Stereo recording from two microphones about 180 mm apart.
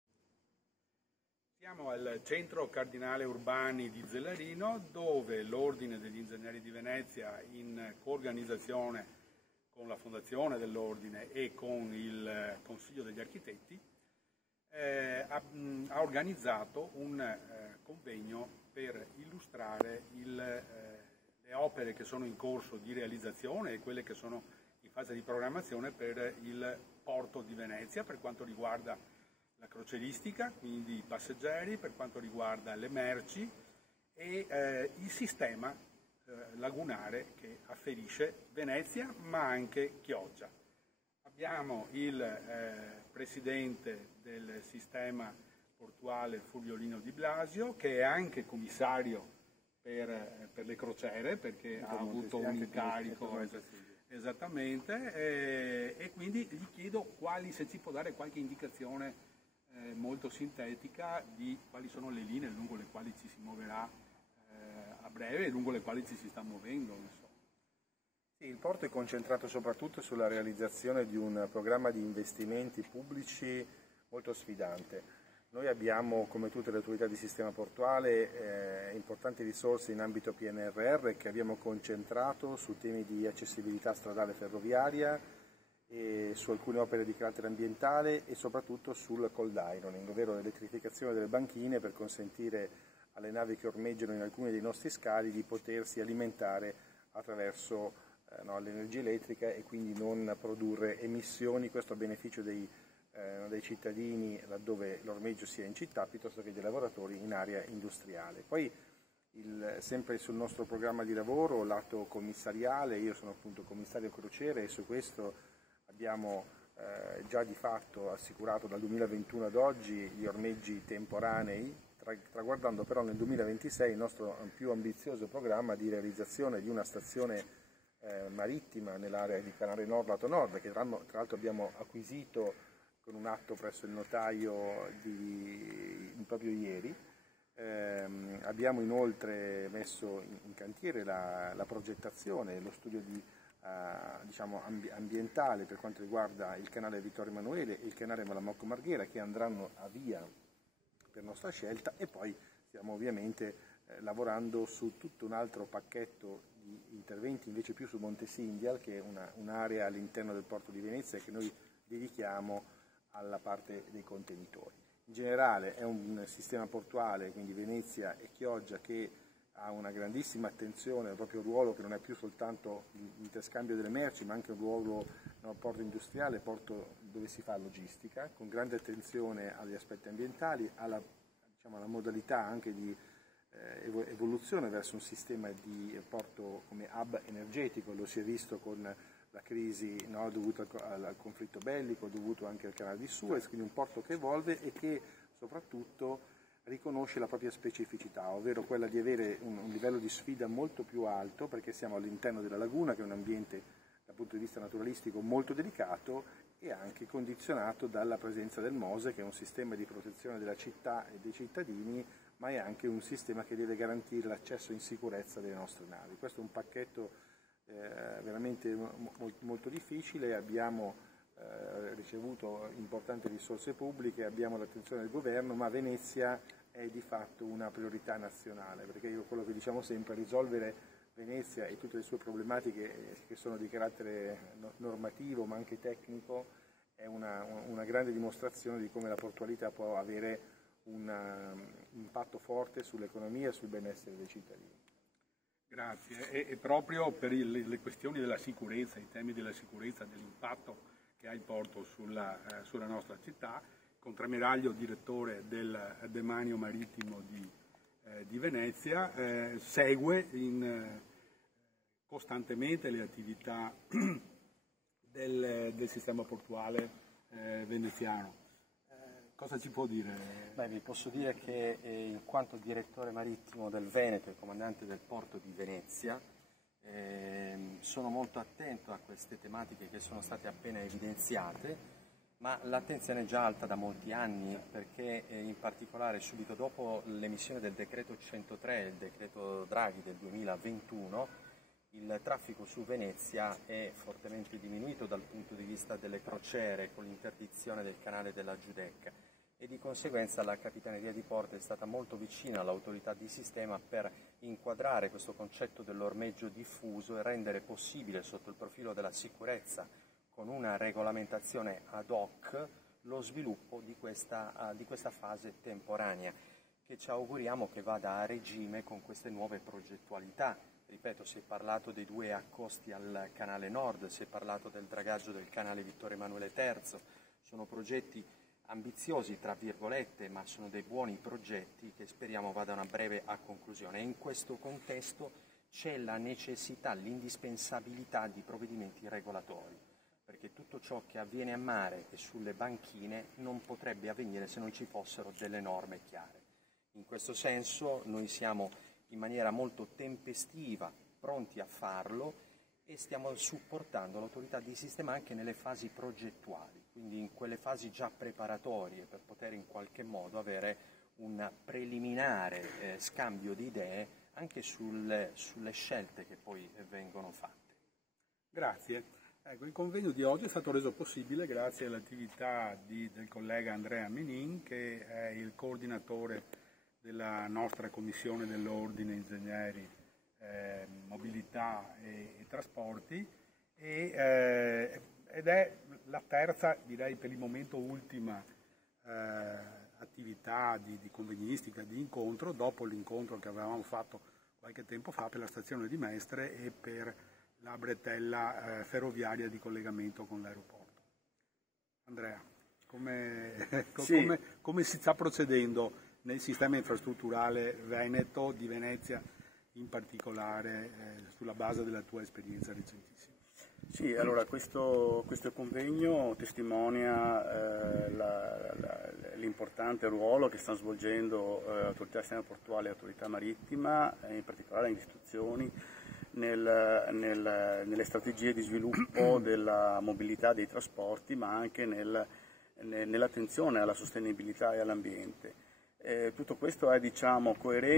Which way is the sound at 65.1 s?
Centre (ahead or behind).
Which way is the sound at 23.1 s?
5° left (ahead or behind).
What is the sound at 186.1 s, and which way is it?
Speech, 20° right (ahead or behind).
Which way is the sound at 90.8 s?
20° right (ahead or behind).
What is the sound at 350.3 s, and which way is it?
Speech, 20° right (ahead or behind).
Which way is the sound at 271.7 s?
15° right (ahead or behind).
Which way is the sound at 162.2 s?
15° right (ahead or behind).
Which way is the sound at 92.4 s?
15° right (ahead or behind).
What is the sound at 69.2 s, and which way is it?
Speech, 10° right (ahead or behind).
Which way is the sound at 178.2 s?
15° right (ahead or behind).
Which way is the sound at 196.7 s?
15° right (ahead or behind).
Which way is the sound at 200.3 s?
10° right (ahead or behind).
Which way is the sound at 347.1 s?
20° right (ahead or behind).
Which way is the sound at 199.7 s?
25° right (ahead or behind).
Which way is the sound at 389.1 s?
15° right (ahead or behind).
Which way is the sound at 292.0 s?
20° right (ahead or behind).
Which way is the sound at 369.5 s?
20° left (ahead or behind).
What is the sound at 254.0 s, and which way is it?
Speech, 5° left (ahead or behind).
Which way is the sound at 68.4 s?
10° right (ahead or behind).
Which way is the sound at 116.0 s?
10° right (ahead or behind).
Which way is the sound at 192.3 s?
10° right (ahead or behind).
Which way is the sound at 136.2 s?
10° right (ahead or behind).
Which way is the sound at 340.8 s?
20° right (ahead or behind).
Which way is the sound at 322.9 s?
20° right (ahead or behind).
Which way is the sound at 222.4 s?
10° right (ahead or behind).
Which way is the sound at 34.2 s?
5° left (ahead or behind).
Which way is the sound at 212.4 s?
15° right (ahead or behind).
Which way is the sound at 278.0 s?
20° right (ahead or behind).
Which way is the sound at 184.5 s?
20° right (ahead or behind).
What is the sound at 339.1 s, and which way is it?
Speech, 20° right (ahead or behind).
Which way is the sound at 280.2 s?
20° right (ahead or behind).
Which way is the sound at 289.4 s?
25° right (ahead or behind).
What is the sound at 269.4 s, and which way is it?
Speech, 20° left (ahead or behind).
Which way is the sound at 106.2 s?
Centre (ahead or behind).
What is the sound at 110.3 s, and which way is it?
Speech, 10° right (ahead or behind).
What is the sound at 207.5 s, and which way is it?
Speech, 15° right (ahead or behind).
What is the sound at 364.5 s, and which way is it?
Speech, 20° right (ahead or behind).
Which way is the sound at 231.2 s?
20° right (ahead or behind).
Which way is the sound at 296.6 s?
20° right (ahead or behind).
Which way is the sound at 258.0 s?
15° left (ahead or behind).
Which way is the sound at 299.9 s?
20° right (ahead or behind).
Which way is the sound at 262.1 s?
15° left (ahead or behind).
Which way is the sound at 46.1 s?
5° left (ahead or behind).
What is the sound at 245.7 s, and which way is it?
A man's voice, 5° left (ahead or behind).